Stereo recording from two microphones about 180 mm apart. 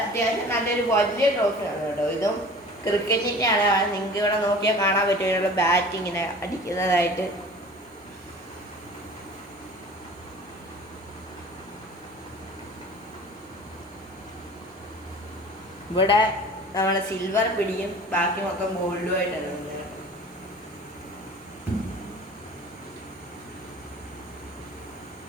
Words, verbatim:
അത്യാവശ്യം നല്ലൊരു വലിയ ട്രോഫിയാണ് കേട്ടോ. ഇതും ക്രിക്കറ്റിൻ്റെ ആണ്. നിങ്ങൾക്ക് ഇവിടെ നോക്കിയാൽ കാണാൻ പറ്റുമോ ബാറ്റ് ഇങ്ങനെ അടിക്കുന്നതായിട്ട്. ഇവിടെ നമ്മൾ സിൽവർ പിടിക്കും, ബാക്കി മൊത്തം ഗോൾഡുമായിട്ടാണ്.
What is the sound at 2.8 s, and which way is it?
A woman's voice, 20° left (ahead or behind).